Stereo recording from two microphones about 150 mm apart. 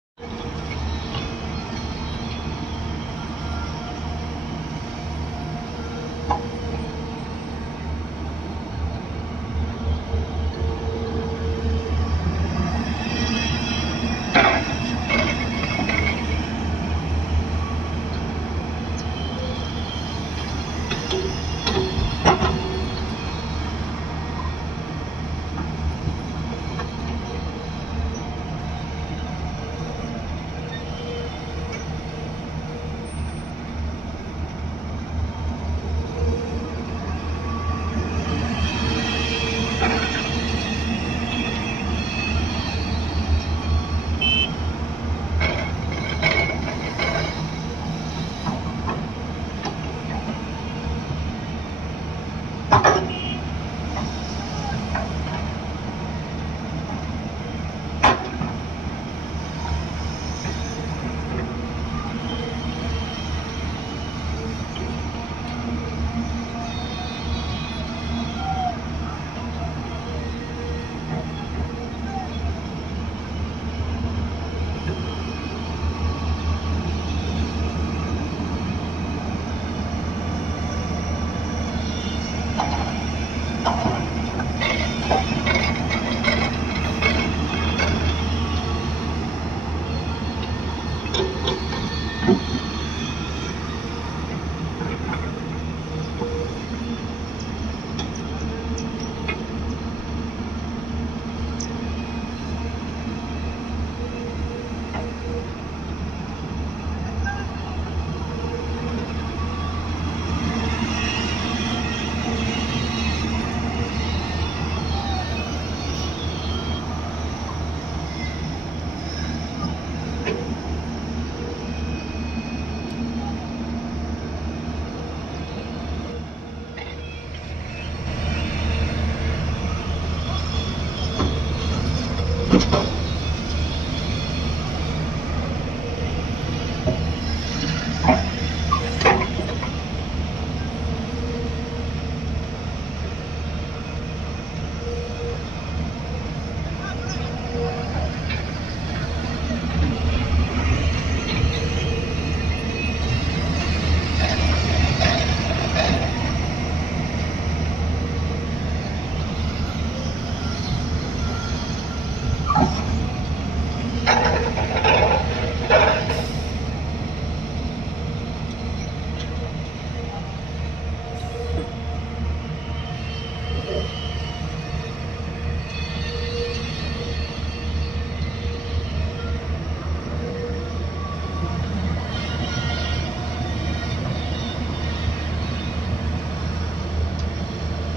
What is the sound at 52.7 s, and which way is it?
Vehicle, 45° left (ahead or behind).